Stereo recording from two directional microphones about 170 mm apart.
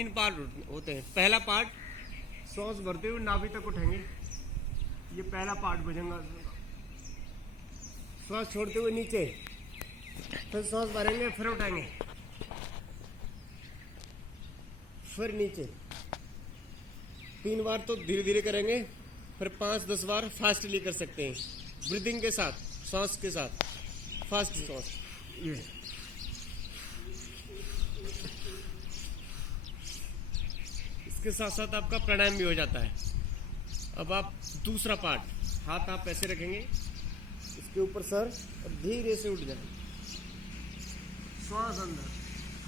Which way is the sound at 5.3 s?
10° right (ahead or behind).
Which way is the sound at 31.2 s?
10° right (ahead or behind).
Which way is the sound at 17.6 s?
10° right (ahead or behind).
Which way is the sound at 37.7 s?
5° right (ahead or behind).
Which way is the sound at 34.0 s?
10° right (ahead or behind).